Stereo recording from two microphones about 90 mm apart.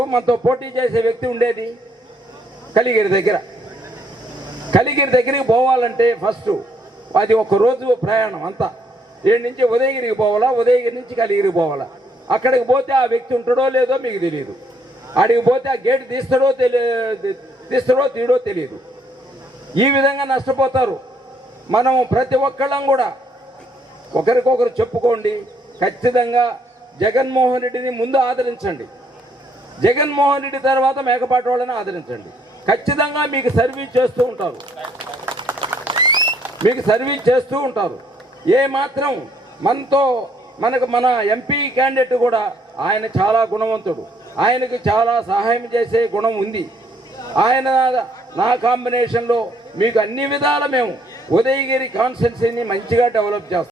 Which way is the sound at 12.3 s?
65° right (ahead or behind).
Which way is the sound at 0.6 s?
60° right (ahead or behind).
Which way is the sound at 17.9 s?
60° right (ahead or behind).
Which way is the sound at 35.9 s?
50° right (ahead or behind).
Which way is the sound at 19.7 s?
65° right (ahead or behind).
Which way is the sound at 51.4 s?
65° right (ahead or behind).